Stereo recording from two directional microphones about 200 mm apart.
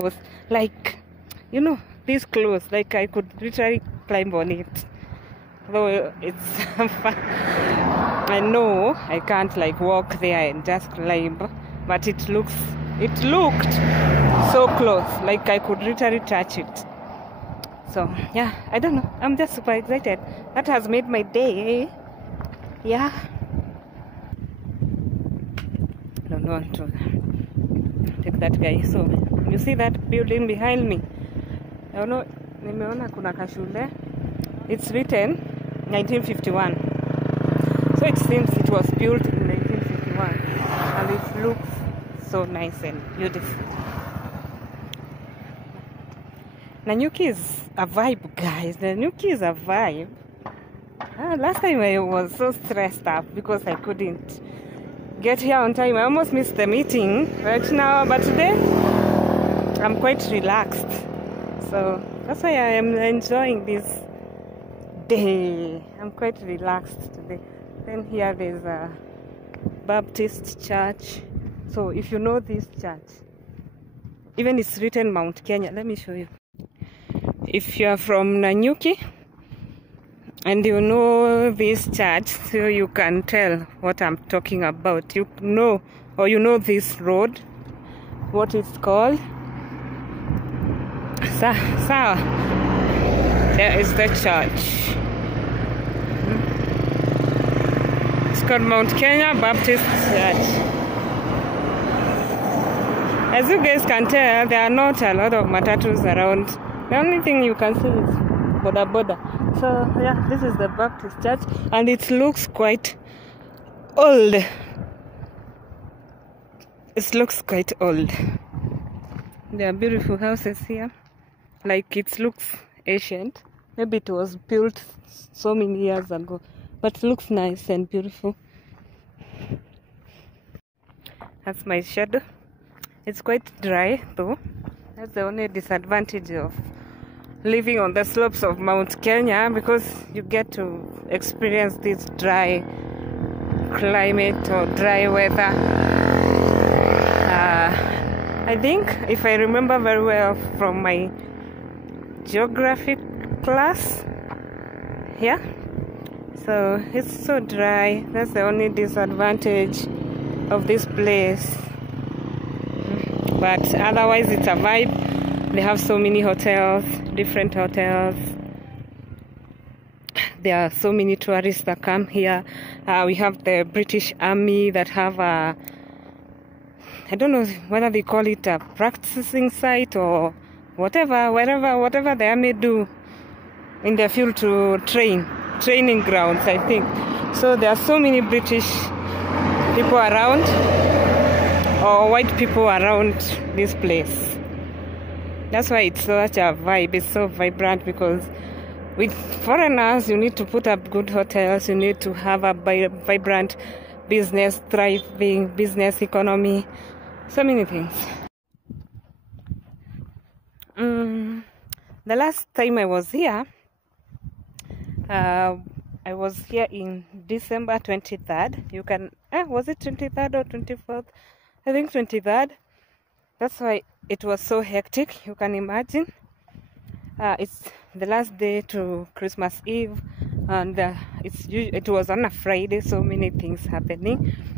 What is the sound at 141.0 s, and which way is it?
Speech, centre (ahead or behind).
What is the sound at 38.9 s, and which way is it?
Vehicle, 45° right (ahead or behind).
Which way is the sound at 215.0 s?
5° right (ahead or behind).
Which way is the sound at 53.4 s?
40° right (ahead or behind).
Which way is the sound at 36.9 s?
20° left (ahead or behind).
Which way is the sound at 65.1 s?
40° right (ahead or behind).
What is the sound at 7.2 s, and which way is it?
Speech, 50° right (ahead or behind).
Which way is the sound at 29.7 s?
10° right (ahead or behind).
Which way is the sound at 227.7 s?
Centre (ahead or behind).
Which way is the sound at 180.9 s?
5° left (ahead or behind).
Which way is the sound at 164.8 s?
50° right (ahead or behind).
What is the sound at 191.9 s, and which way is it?
Speech, 5° left (ahead or behind).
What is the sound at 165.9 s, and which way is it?
Speech, centre (ahead or behind).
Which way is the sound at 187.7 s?
10° left (ahead or behind).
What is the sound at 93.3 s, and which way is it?
Vehicle, 50° right (ahead or behind).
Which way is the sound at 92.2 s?
10° right (ahead or behind).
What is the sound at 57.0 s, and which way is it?
Speech, 45° right (ahead or behind).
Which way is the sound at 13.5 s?
50° right (ahead or behind).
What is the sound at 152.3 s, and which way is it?
Speech, 5° right (ahead or behind).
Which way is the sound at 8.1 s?
Centre (ahead or behind).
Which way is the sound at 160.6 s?
40° right (ahead or behind).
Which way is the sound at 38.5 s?
25° right (ahead or behind).